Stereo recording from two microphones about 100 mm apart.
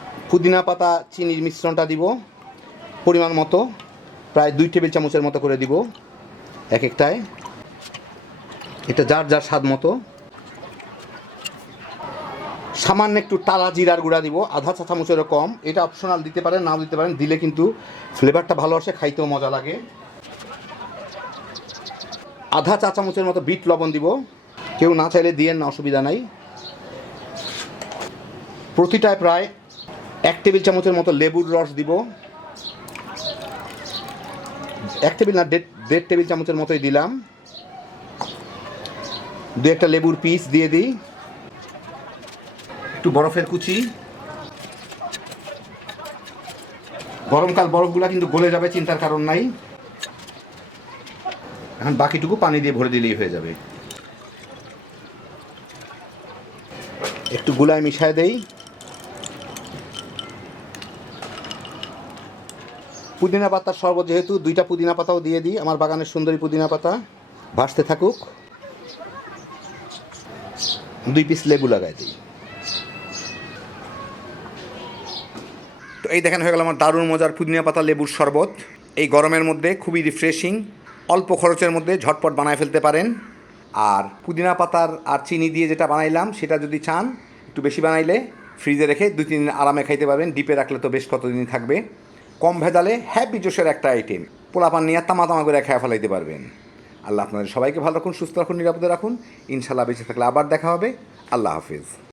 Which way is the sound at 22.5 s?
40° left (ahead or behind).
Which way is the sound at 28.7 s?
40° left (ahead or behind).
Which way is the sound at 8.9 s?
45° left (ahead or behind).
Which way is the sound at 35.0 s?
40° left (ahead or behind).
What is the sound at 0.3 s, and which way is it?
A man's voice, 40° left (ahead or behind).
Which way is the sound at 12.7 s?
40° left (ahead or behind).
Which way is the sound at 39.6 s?
40° left (ahead or behind).